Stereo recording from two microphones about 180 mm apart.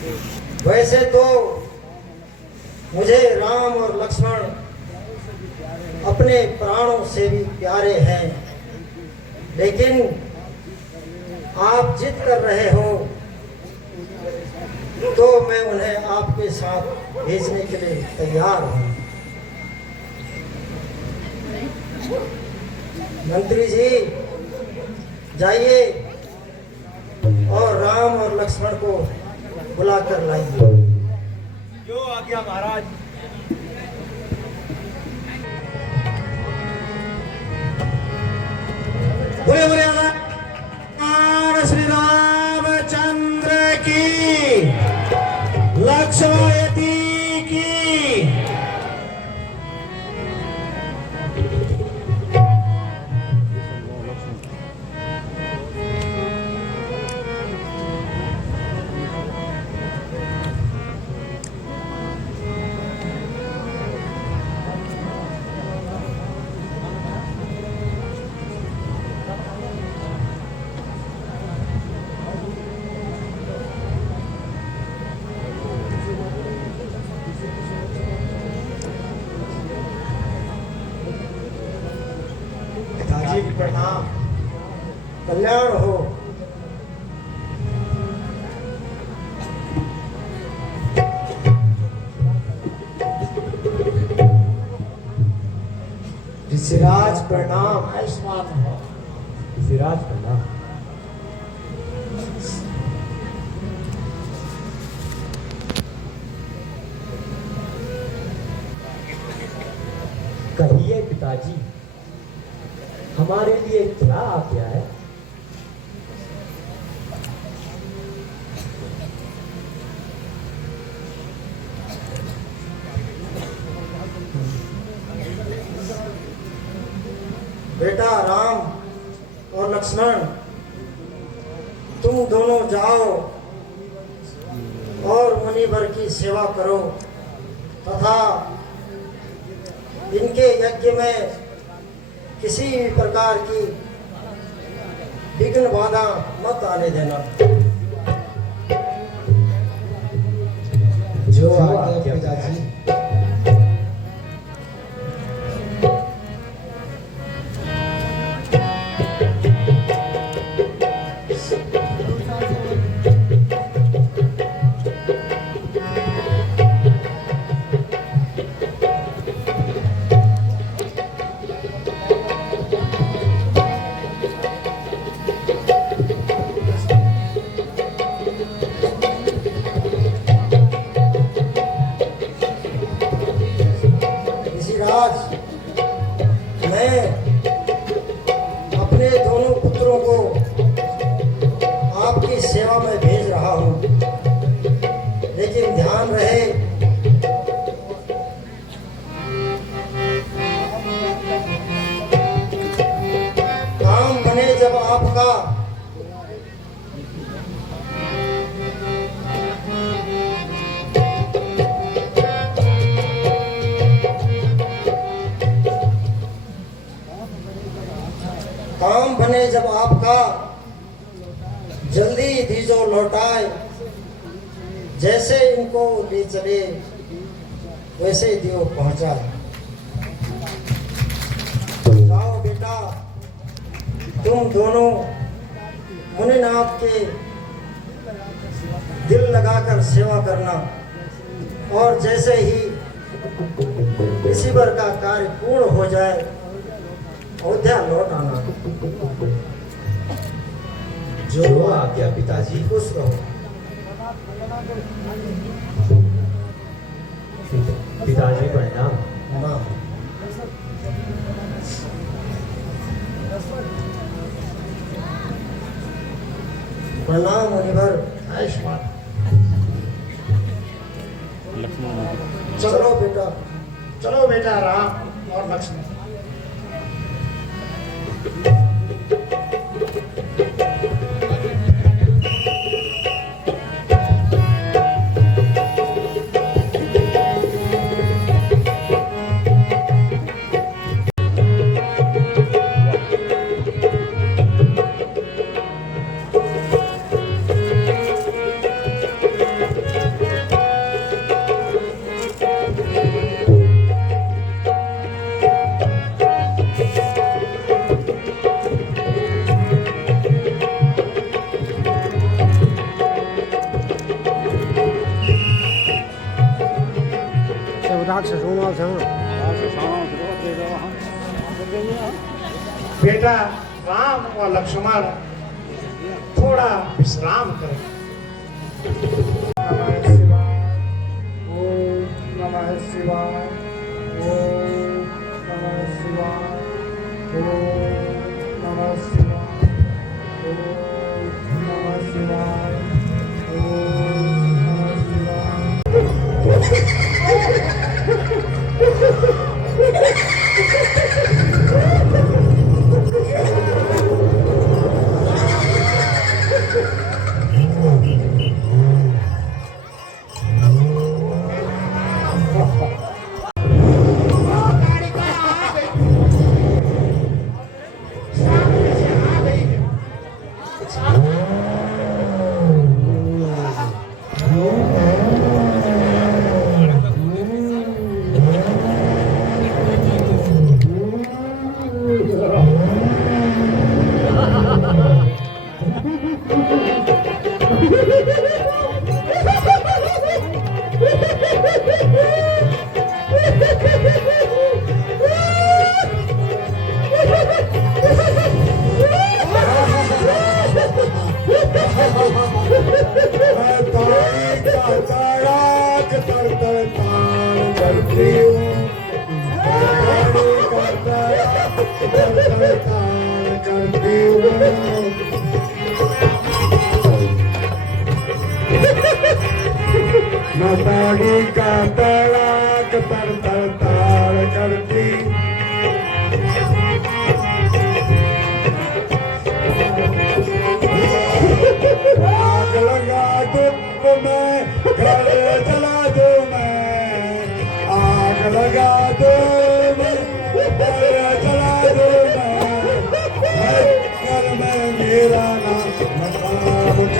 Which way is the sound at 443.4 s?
40° left (ahead or behind).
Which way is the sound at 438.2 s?
45° left (ahead or behind).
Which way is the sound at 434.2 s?
40° left (ahead or behind).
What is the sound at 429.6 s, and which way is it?
Music, 40° left (ahead or behind).